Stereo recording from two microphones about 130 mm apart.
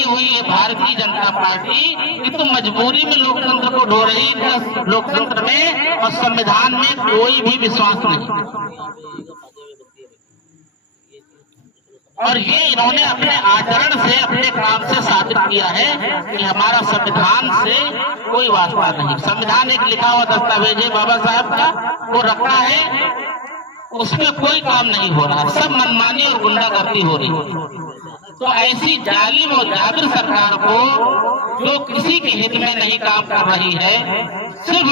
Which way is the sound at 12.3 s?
30° left (ahead or behind).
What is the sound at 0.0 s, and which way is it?
A man's voice, 35° left (ahead or behind).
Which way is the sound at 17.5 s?
25° left (ahead or behind).